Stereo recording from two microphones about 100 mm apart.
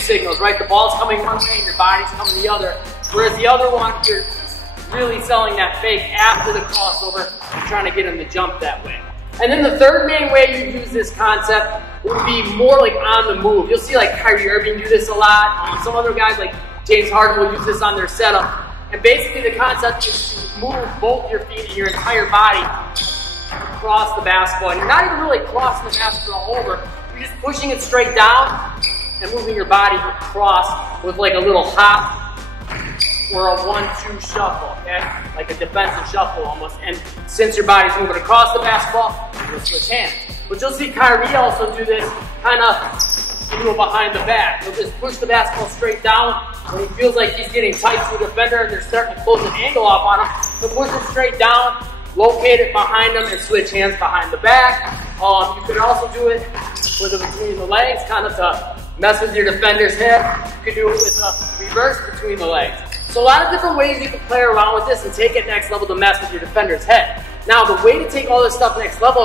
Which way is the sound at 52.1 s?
5° right (ahead or behind).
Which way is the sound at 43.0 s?
Centre (ahead or behind).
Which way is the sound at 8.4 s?
5° right (ahead or behind).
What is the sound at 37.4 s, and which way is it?
Speech, 5° right (ahead or behind).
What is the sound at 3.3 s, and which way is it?
Speech, 15° left (ahead or behind).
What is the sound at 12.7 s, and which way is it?
A woman's voice, 5° right (ahead or behind).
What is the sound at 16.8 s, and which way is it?
A woman's voice, 5° right (ahead or behind).